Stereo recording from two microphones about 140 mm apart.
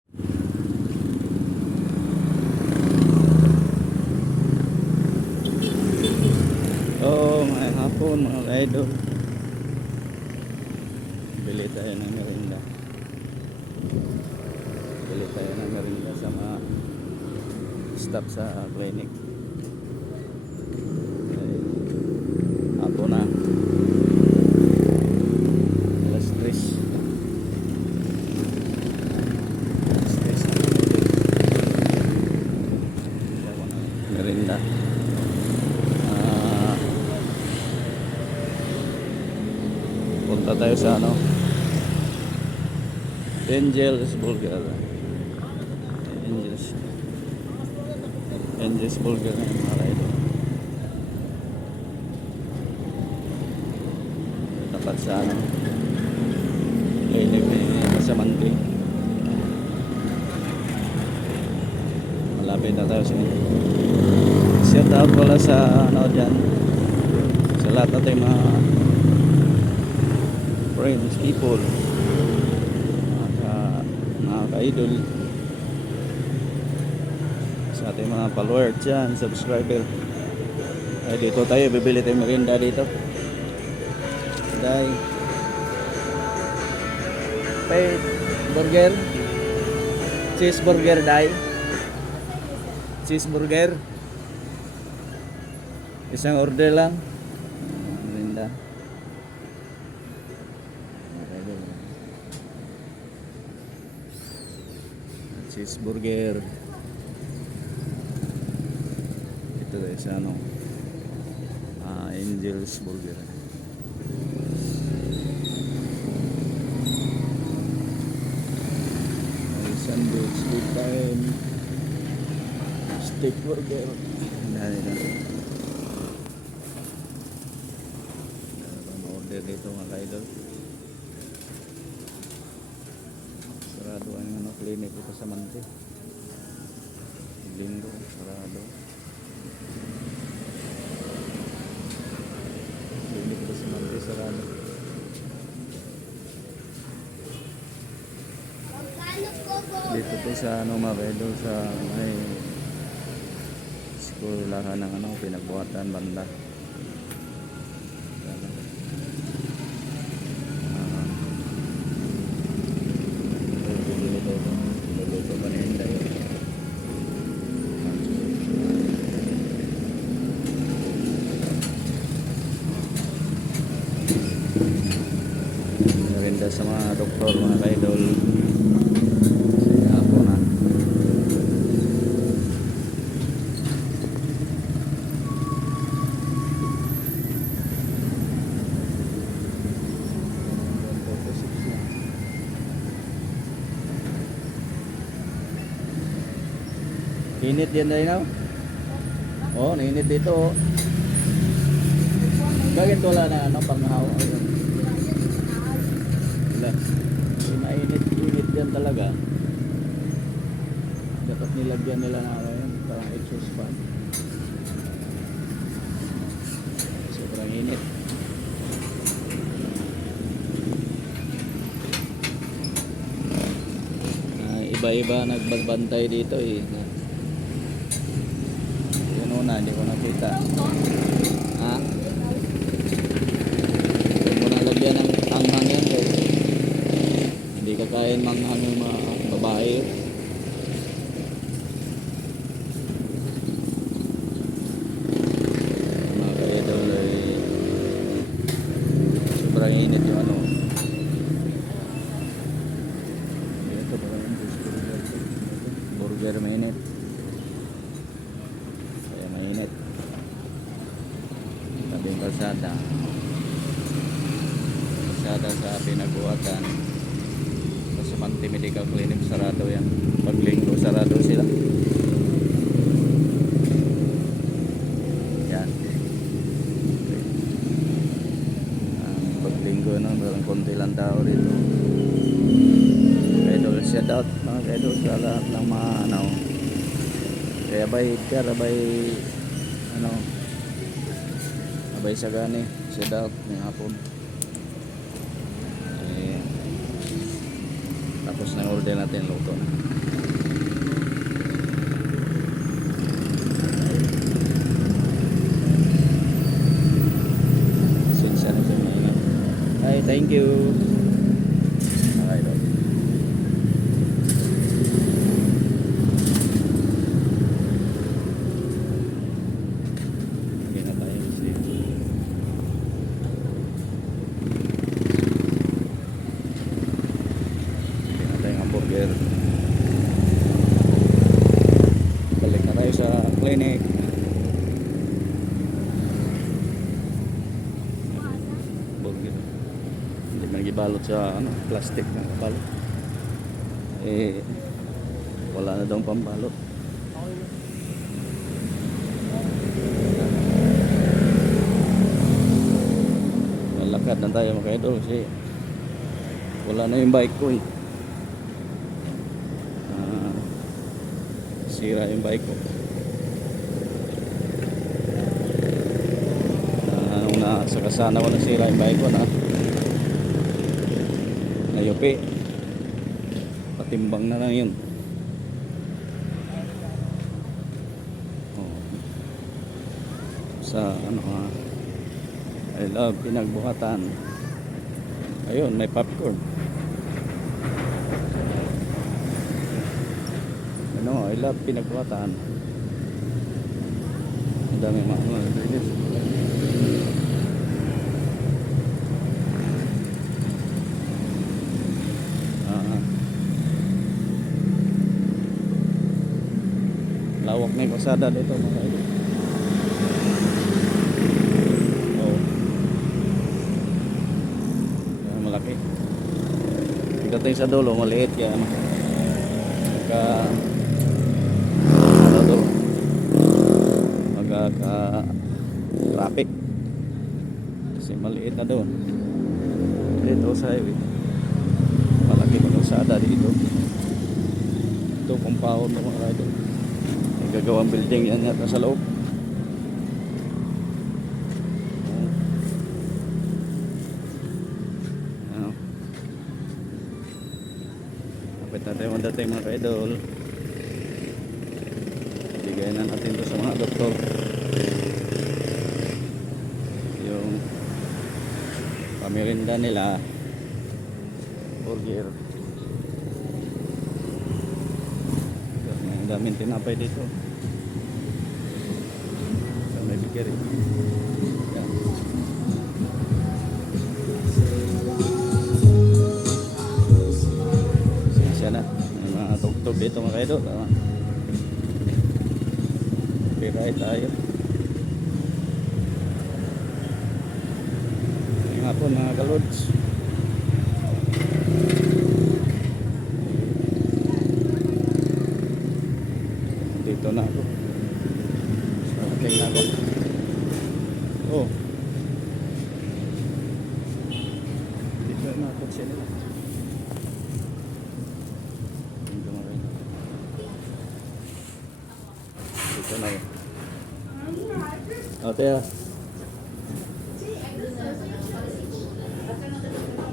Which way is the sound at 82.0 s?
35° right (ahead or behind).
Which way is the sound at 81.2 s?
25° right (ahead or behind).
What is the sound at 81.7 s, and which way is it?
A man's voice, 15° right (ahead or behind).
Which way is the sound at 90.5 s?
75° right (ahead or behind).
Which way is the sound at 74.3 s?
30° right (ahead or behind).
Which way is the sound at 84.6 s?
30° right (ahead or behind).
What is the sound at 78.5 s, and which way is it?
Speech, 20° right (ahead or behind).